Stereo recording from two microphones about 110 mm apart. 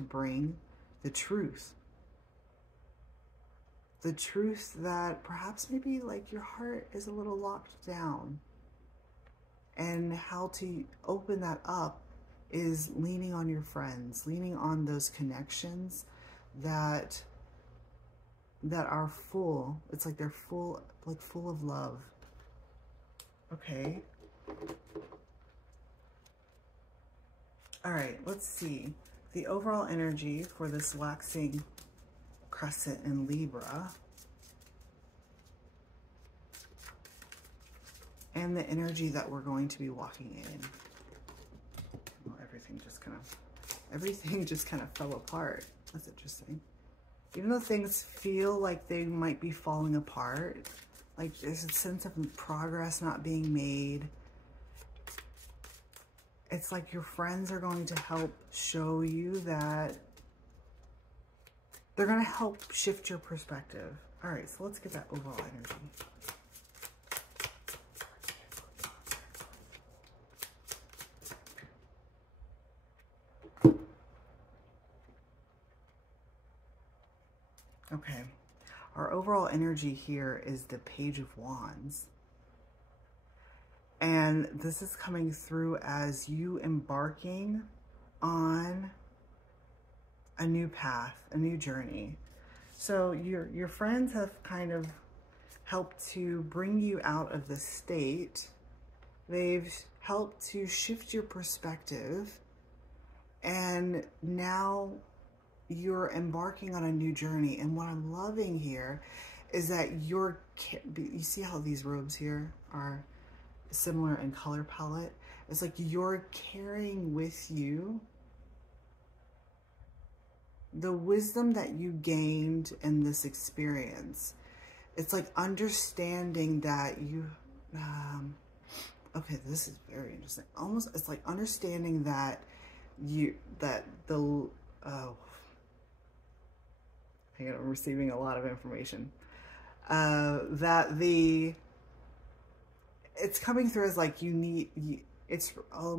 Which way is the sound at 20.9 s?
30° left (ahead or behind).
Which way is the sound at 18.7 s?
30° left (ahead or behind).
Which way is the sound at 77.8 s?
20° left (ahead or behind).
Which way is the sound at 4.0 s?
30° left (ahead or behind).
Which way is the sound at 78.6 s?
25° left (ahead or behind).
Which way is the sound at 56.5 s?
25° left (ahead or behind).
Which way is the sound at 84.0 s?
25° left (ahead or behind).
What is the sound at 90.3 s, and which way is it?
A woman's voice, 25° left (ahead or behind).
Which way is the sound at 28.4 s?
25° left (ahead or behind).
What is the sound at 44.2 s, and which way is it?
Speech, 30° left (ahead or behind).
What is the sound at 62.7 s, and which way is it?
Speech, 25° left (ahead or behind).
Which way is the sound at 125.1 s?
30° left (ahead or behind).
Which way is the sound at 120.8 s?
30° left (ahead or behind).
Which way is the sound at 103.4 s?
30° left (ahead or behind).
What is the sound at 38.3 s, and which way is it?
Speech, 25° left (ahead or behind).